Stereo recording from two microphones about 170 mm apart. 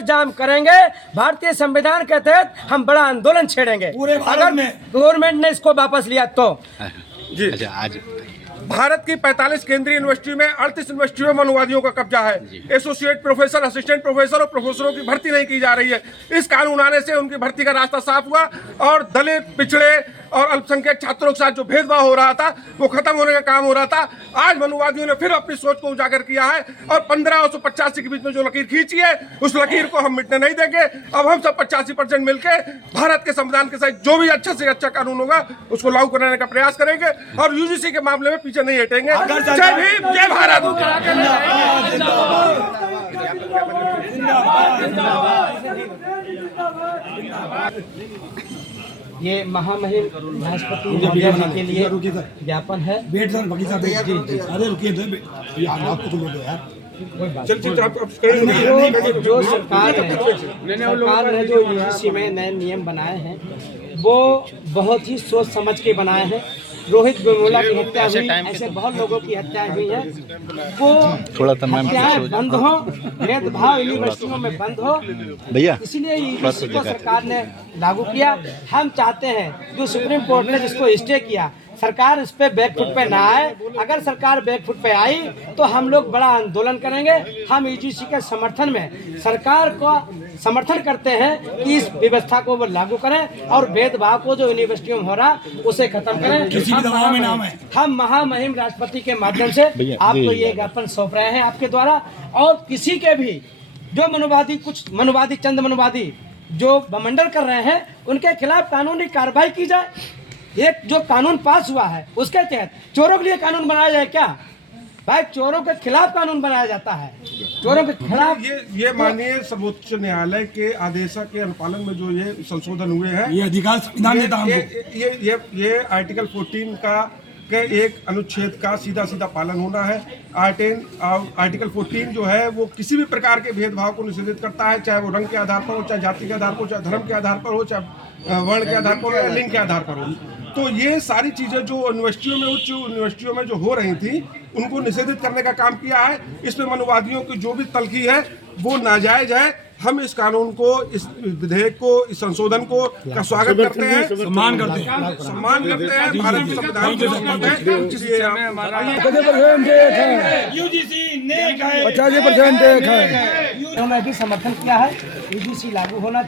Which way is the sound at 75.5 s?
Centre (ahead or behind).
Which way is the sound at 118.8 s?
55° left (ahead or behind).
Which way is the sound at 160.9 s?
25° left (ahead or behind).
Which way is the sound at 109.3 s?
55° left (ahead or behind).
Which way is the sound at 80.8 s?
30° left (ahead or behind).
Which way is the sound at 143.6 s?
25° left (ahead or behind).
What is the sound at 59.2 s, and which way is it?
A man's voice, 30° left (ahead or behind).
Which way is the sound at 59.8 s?
50° left (ahead or behind).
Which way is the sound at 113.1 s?
55° left (ahead or behind).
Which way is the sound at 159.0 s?
70° left (ahead or behind).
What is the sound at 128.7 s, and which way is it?
Speech, 25° left (ahead or behind).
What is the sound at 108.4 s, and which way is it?
Speech, 35° left (ahead or behind).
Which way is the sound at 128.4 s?
35° left (ahead or behind).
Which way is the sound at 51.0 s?
30° left (ahead or behind).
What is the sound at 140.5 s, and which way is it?
Speech, 50° left (ahead or behind).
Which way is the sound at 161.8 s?
90° left.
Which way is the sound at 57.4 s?
45° left (ahead or behind).